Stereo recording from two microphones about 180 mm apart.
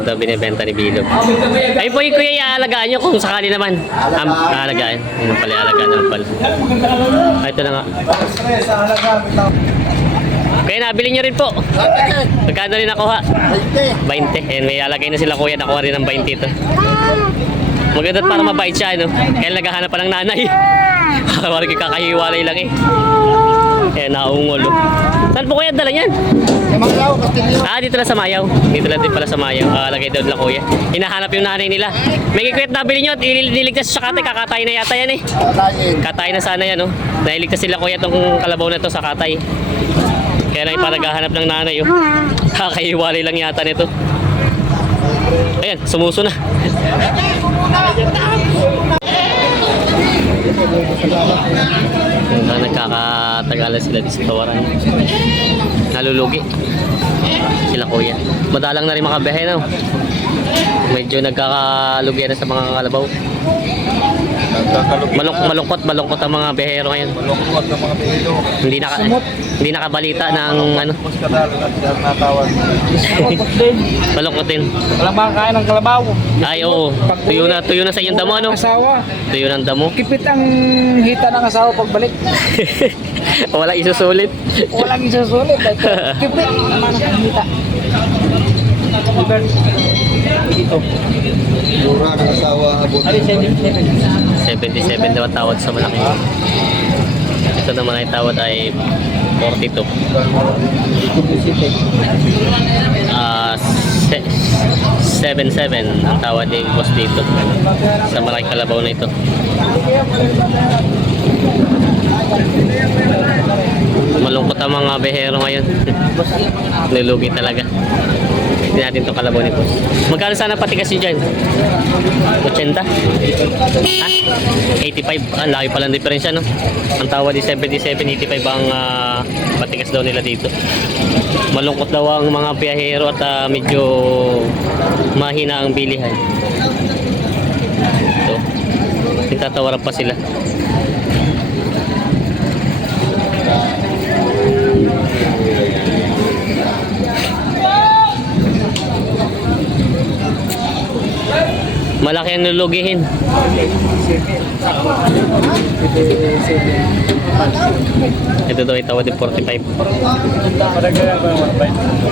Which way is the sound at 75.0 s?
5° left (ahead or behind).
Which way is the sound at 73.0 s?
10° right (ahead or behind).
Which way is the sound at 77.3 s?
10° right (ahead or behind).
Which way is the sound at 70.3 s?
15° right (ahead or behind).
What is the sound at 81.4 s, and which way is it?
Speech, 20° right (ahead or behind).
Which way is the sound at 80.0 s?
65° right (ahead or behind).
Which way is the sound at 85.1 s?
15° right (ahead or behind).